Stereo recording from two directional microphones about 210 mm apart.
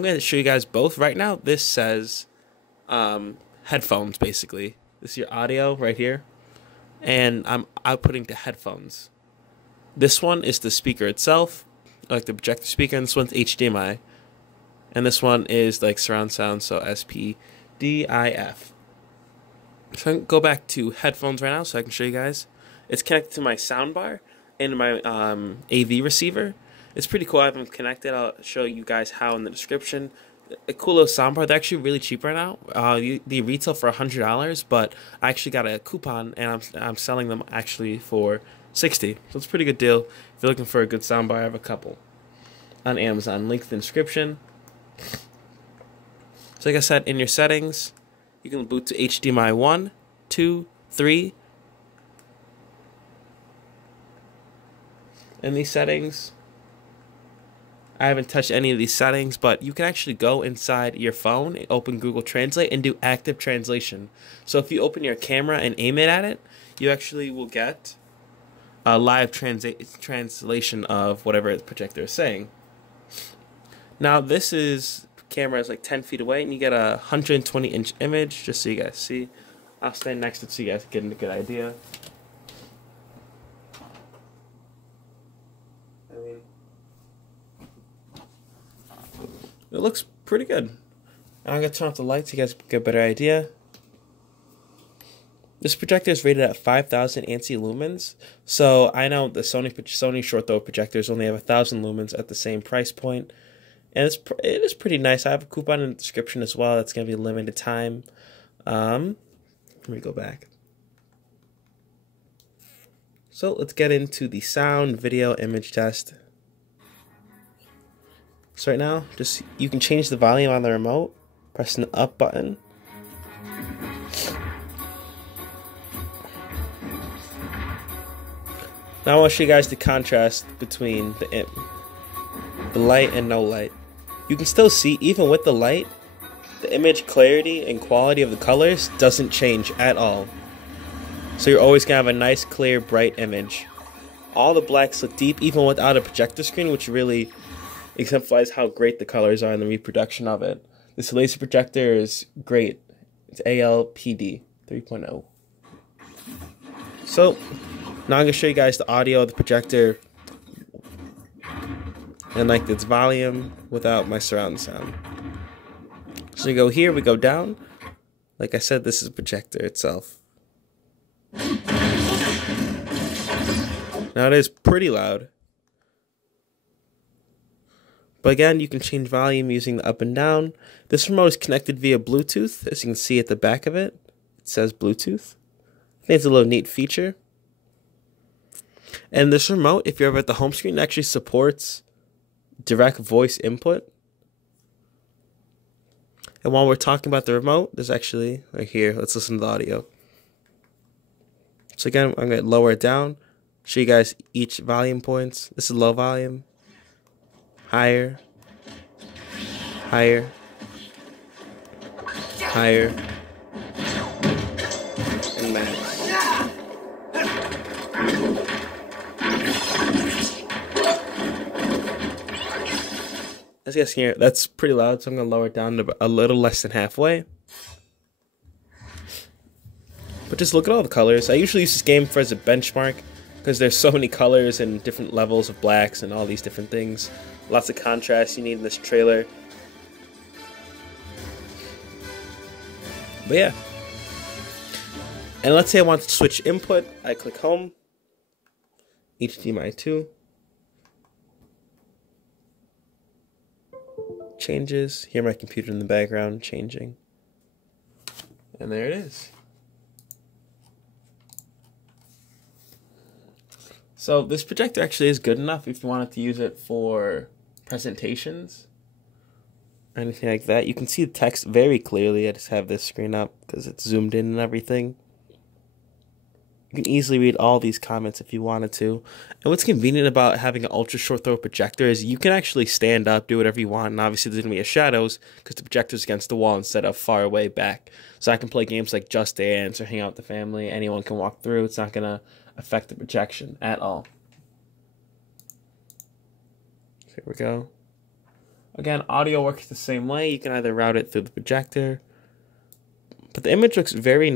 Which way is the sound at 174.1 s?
50° left (ahead or behind).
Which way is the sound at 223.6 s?
45° left (ahead or behind).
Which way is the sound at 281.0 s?
45° left (ahead or behind).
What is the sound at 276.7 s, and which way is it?
Speech, 45° left (ahead or behind).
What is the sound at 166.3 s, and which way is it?
Speech, 45° left (ahead or behind).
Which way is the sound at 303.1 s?
35° left (ahead or behind).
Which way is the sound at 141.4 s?
40° left (ahead or behind).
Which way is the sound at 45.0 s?
45° left (ahead or behind).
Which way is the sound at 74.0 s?
50° left (ahead or behind).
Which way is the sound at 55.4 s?
50° left (ahead or behind).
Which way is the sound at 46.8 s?
50° left (ahead or behind).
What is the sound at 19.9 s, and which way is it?
Speech, 50° left (ahead or behind).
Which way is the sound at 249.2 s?
45° left (ahead or behind).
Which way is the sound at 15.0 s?
50° left (ahead or behind).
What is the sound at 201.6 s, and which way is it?
Speech, 45° left (ahead or behind).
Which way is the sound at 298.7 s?
35° left (ahead or behind).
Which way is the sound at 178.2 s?
50° left (ahead or behind).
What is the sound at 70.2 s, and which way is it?
Speech, 55° left (ahead or behind).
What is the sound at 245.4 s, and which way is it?
Speech, 45° left (ahead or behind).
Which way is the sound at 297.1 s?
45° left (ahead or behind).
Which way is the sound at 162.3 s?
45° left (ahead or behind).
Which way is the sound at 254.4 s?
45° left (ahead or behind).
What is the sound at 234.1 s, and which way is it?
Speech, 45° left (ahead or behind).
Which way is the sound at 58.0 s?
50° left (ahead or behind).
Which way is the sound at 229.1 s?
35° left (ahead or behind).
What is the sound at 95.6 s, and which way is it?
Speech, 45° left (ahead or behind).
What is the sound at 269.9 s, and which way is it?
Speech, 45° left (ahead or behind).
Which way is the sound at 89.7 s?
50° left (ahead or behind).